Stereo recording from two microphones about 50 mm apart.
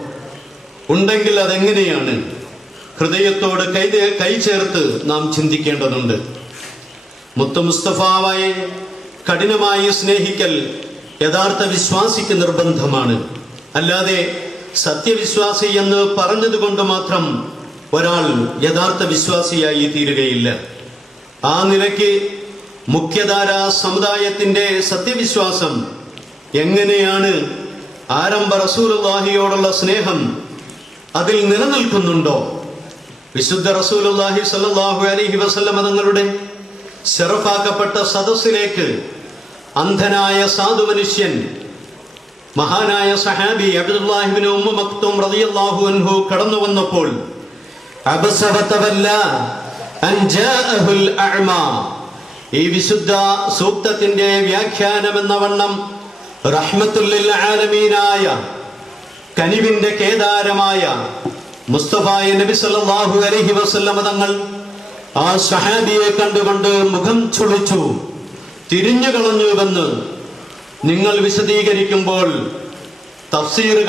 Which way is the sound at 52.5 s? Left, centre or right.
Centre.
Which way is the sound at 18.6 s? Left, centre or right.
Centre.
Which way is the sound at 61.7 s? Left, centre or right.
Centre.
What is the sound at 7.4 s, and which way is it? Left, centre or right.
A man's voice, centre.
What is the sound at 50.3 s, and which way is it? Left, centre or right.
A man's voice, centre.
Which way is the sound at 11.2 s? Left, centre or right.
Centre.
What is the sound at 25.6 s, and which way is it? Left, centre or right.
A man's voice, centre.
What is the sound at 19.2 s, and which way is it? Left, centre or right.
A man's voice, centre.